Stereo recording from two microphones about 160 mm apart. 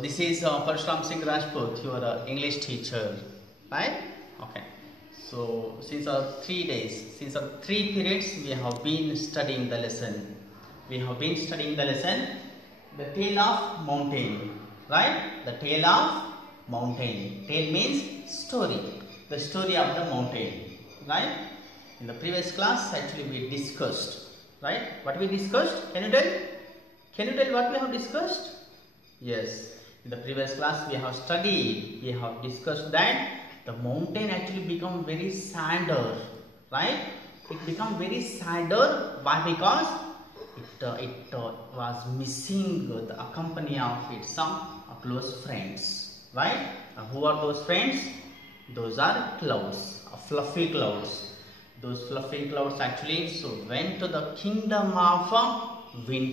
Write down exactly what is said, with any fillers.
This is uh, Parshuram Singh Rajput, your uh, English teacher, right? Okay. So since uh, three days, since uh, three periods, we have been studying the lesson. We have been studying the lesson, the tail of mountain, right? The tail of mountain. Tail means story, the story of the mountain, right? In the previous class, actually we discussed, right? What we discussed? Can you tell? Can you tell what we have discussed? Yes. In the previous class, we have studied, we have discussed that the mountain actually become very sadder, right? It become very sadder. Why? Because it, uh, it uh, was missing the company of its some uh, close friends, right? Uh, who are those friends? Those are clouds, uh, fluffy clouds. Those fluffy clouds actually so went to the kingdom of uh, wind.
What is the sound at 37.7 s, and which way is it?
A man's voice, 15° left (ahead or behind).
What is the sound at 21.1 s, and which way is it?
A man's voice, 15° left (ahead or behind).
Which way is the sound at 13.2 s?
15° left (ahead or behind).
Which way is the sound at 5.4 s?
10° left (ahead or behind).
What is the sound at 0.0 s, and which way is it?
A man's voice, centre (ahead or behind).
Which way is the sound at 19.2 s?
15° left (ahead or behind).